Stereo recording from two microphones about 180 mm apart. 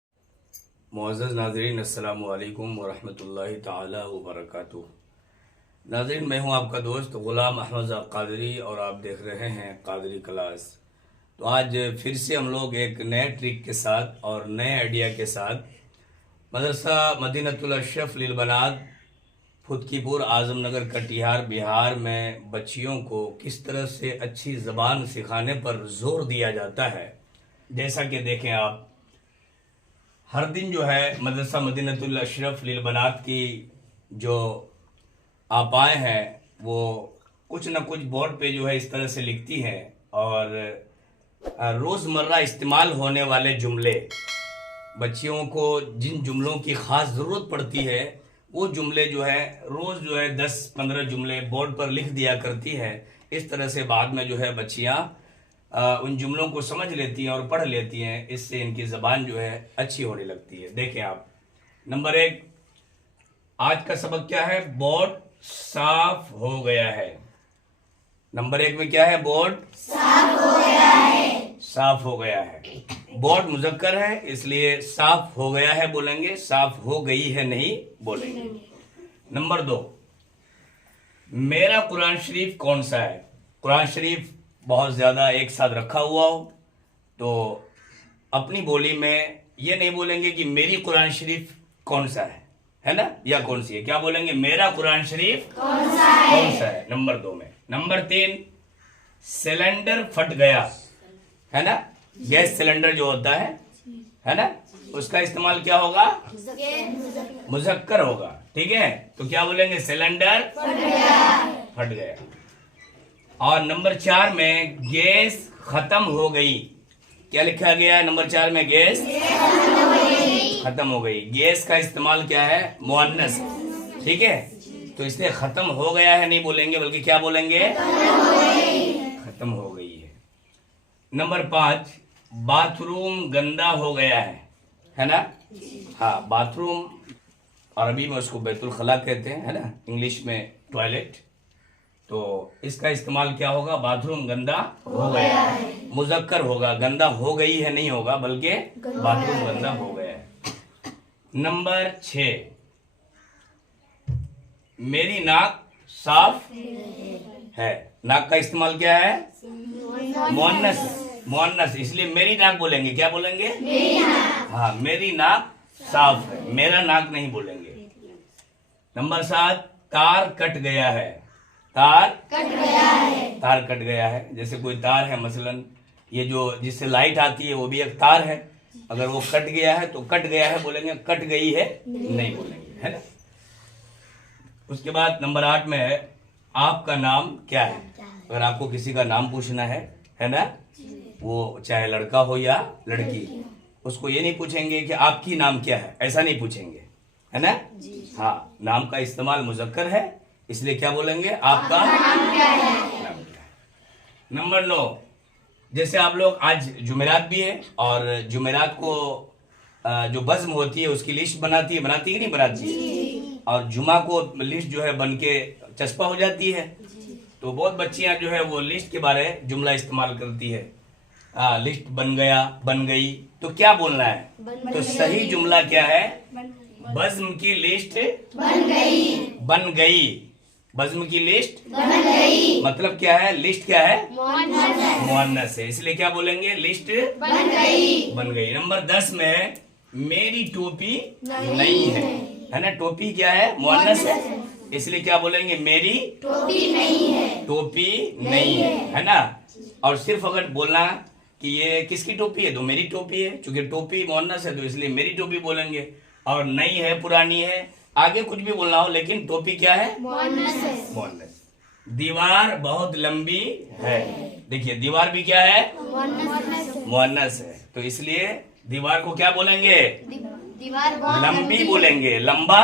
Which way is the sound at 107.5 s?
15° right (ahead or behind).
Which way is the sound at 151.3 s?
10° right (ahead or behind).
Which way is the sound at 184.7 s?
5° right (ahead or behind).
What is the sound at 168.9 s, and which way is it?
A man's voice, 5° right (ahead or behind).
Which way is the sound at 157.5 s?
20° right (ahead or behind).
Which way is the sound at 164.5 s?
10° right (ahead or behind).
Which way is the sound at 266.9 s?
15° right (ahead or behind).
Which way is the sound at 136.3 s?
15° right (ahead or behind).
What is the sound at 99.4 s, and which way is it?
A man's voice, 5° right (ahead or behind).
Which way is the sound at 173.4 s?
15° right (ahead or behind).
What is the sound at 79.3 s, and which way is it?
Speech, 10° right (ahead or behind).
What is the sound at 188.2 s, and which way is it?
A man's voice, 20° right (ahead or behind).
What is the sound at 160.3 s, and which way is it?
Speech, 15° right (ahead or behind).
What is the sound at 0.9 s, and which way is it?
A man's voice, 15° right (ahead or behind).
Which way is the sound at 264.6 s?
25° right (ahead or behind).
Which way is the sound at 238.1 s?
20° right (ahead or behind).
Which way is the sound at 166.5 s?
10° right (ahead or behind).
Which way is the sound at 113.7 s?
Centre (ahead or behind).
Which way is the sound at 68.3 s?
15° right (ahead or behind).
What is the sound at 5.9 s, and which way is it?
A man's voice, 20° right (ahead or behind).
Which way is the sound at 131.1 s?
10° right (ahead or behind).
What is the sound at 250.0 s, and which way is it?
Speech, 15° right (ahead or behind).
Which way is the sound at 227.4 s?
15° right (ahead or behind).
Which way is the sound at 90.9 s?
15° right (ahead or behind).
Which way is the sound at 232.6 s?
15° right (ahead or behind).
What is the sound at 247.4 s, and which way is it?
Speech, 25° right (ahead or behind).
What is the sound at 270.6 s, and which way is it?
A woman's voice, 45° left (ahead or behind).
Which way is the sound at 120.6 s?
15° right (ahead or behind).